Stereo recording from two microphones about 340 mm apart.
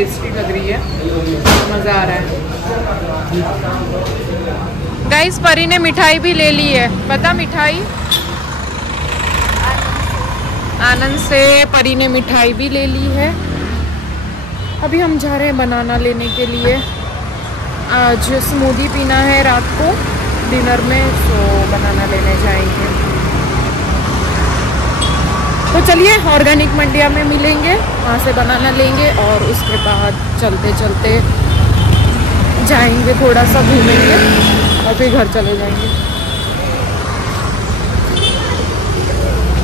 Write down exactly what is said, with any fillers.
Tasty लग रही है, मज़ा आ रहा है। गाइस परी ने मिठाई भी ले ली है, पता मिठाई आनंद से परी ने मिठाई भी ले ली है। अभी हम जा रहे हैं बनाना लेने के लिए। आज स्मूदी पीना है रात को डिनर में, तो बनाना लेने जाएंगे। तो चलिए ऑर्गेनिक मंडिया में मिलेंगे, वहाँ से बनाना लेंगे और उसके बाद चलते चलते जाएंगे, थोड़ा सा घूमेंगे और फिर घर चले जाएंगे।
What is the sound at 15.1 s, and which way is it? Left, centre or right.
Speech, centre.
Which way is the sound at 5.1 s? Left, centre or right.
Centre.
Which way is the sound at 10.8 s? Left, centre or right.
Centre.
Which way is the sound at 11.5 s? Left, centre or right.
Left.